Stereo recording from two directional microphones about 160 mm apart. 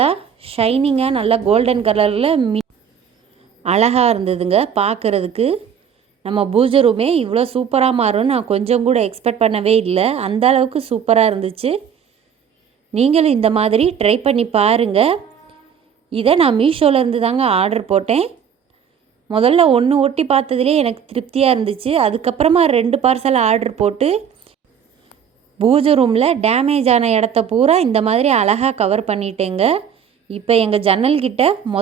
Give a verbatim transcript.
ஷைனிங்காக நல்லா கோல்டன் கலரில் மி அழகாக இருந்ததுங்க பார்க்குறதுக்கு. நம்ம பூஜை ரூமே இவ்வளோ சூப்பராக மாறும்னு நான் கொஞ்சம் கூட எக்ஸ்பெக்ட் பண்ணவே இல்லை. அந்த அளவுக்கு சூப்பராக இருந்துச்சு. நீங்களும் இந்த மாதிரி ட்ரை பண்ணி பாருங்கள். இதை நான் மீஷோலேருந்து தாங்க ஆர்டர் போட்டேன். முதல்ல ஒன்று ஒட்டி பார்த்ததுலே எனக்கு திருப்தியாக இருந்துச்சு. அதுக்கப்புறமா ரெண்டு பார்சல் ஆர்டர் போட்டு பூஜை ரூமில் டேமேஜ் ஆன இடத்த பூரா இந்த மாதிரி அழகாக கவர் பண்ணிட்டேங்க. இப்போ எங்கள் ஜன்னல்கிட்ட மொ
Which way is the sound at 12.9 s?
40° right (ahead or behind).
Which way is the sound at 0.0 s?
35° right (ahead or behind).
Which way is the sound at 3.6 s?
45° right (ahead or behind).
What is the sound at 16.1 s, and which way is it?
A woman's voice, 35° right (ahead or behind).